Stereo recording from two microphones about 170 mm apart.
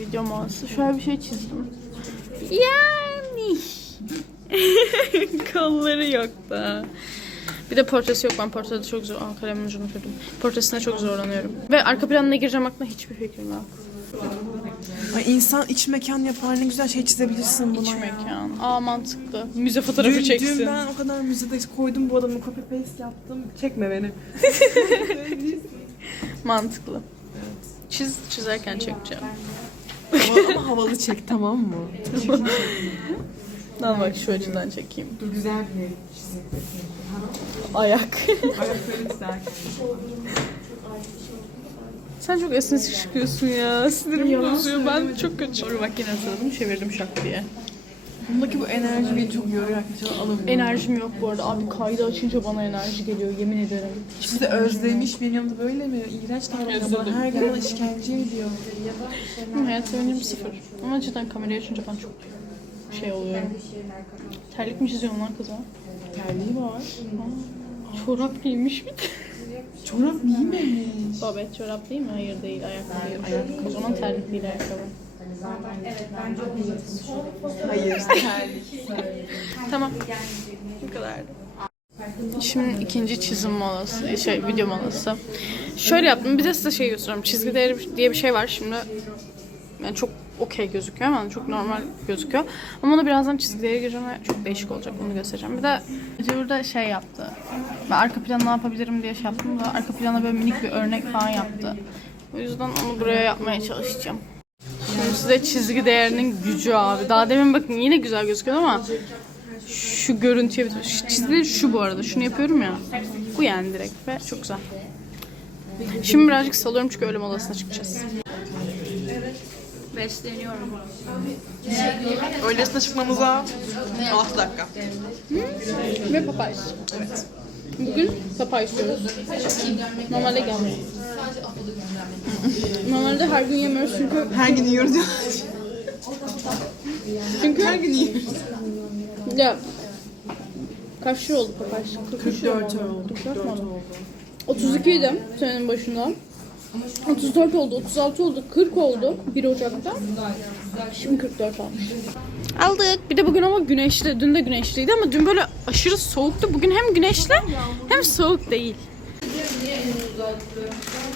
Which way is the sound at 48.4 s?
10° left (ahead or behind).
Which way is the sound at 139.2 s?
20° right (ahead or behind).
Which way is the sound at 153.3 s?
25° right (ahead or behind).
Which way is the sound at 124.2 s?
45° left (ahead or behind).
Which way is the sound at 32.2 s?
15° right (ahead or behind).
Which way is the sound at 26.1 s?
15° right (ahead or behind).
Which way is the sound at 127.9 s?
20° right (ahead or behind).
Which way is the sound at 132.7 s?
25° right (ahead or behind).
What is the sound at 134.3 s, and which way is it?
Speech, 10° left (ahead or behind).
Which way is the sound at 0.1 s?
5° left (ahead or behind).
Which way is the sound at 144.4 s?
20° right (ahead or behind).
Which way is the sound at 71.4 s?
Centre (ahead or behind).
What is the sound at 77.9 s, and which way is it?
A woman's voice, 40° left (ahead or behind).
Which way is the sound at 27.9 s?
5° right (ahead or behind).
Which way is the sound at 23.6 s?
Centre (ahead or behind).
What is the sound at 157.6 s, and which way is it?
A woman's voice, 15° right (ahead or behind).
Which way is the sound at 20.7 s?
65° left (ahead or behind).